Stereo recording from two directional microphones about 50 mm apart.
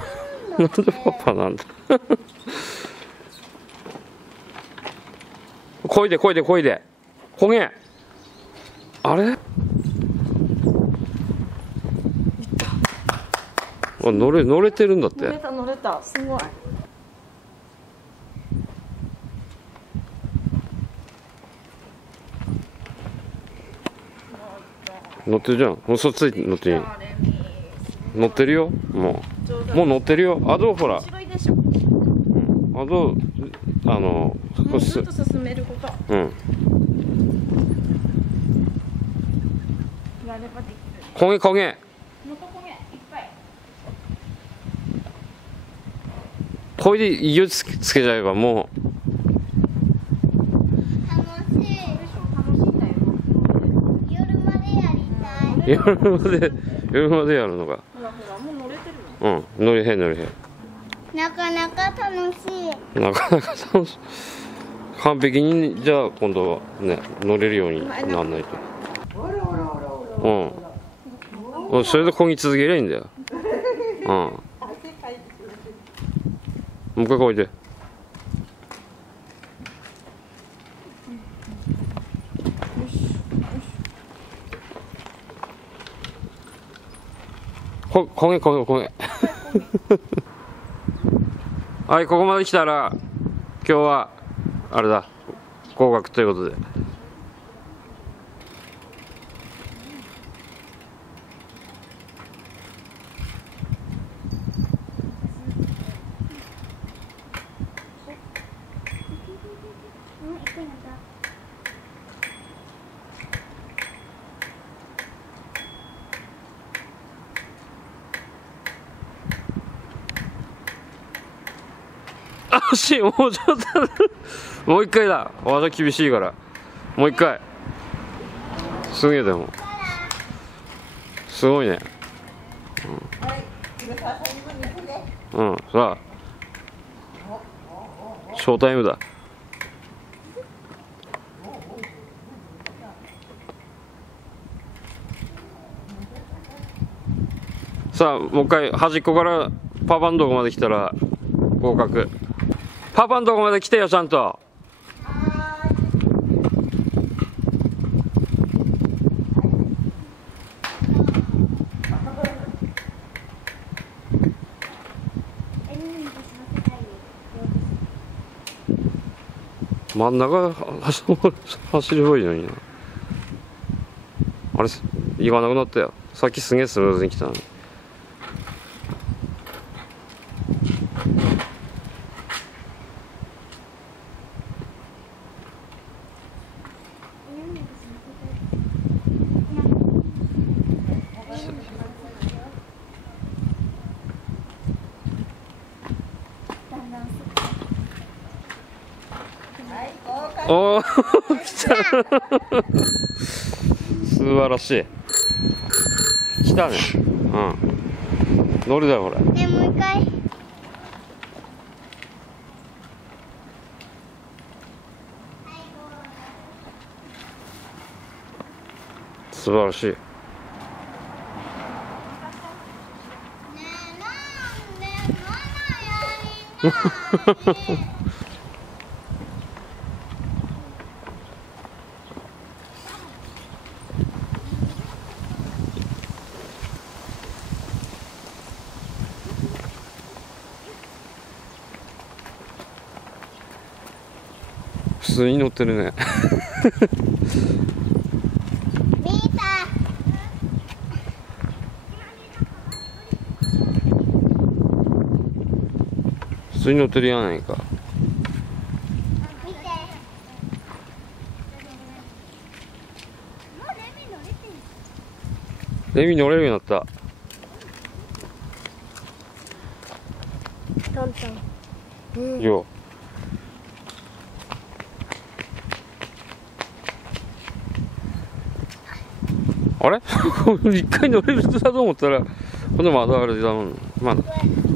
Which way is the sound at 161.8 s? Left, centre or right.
Right.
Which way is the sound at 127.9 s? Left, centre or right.
Centre.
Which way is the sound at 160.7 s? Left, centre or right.
Right.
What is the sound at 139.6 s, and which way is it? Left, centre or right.
Typing, right.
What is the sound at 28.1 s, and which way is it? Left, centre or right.
Speech, centre.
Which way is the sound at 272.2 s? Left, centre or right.
Left.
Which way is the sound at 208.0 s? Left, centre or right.
Centre.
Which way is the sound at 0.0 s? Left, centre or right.
Centre.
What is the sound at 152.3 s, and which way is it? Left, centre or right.
Bicycle, right.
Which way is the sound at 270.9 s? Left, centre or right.
Left.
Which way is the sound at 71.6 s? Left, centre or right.
Centre.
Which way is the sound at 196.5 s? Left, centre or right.
Right.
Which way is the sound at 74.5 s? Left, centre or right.
Left.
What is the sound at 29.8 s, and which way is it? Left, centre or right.
Speech, centre.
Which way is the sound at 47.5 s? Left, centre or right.
Centre.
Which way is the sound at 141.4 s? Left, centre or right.
Right.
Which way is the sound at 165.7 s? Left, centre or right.
Right.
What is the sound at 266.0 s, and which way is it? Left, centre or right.
Speech, centre.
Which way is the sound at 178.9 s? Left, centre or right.
Right.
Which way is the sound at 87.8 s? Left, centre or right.
Centre.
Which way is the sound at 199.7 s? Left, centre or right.
Left.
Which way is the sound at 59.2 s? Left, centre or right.
Centre.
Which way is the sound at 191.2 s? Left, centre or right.
Centre.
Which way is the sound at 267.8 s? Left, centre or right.
Left.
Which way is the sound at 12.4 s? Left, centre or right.
Left.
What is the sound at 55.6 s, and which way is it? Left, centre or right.
Speech, centre.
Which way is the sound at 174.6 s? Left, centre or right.
Centre.